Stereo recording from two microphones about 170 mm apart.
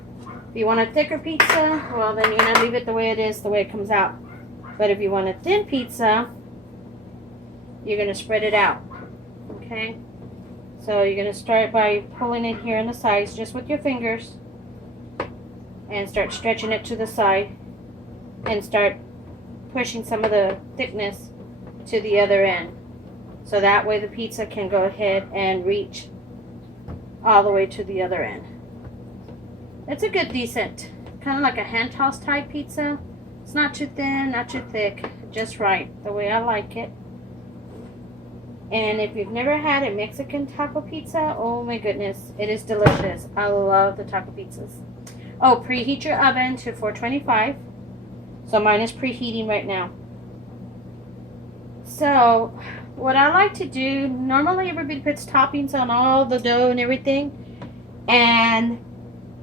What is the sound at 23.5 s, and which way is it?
A woman's voice, 50° right (ahead or behind).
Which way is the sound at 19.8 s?
45° right (ahead or behind).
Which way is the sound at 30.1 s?
45° right (ahead or behind).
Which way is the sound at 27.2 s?
45° right (ahead or behind).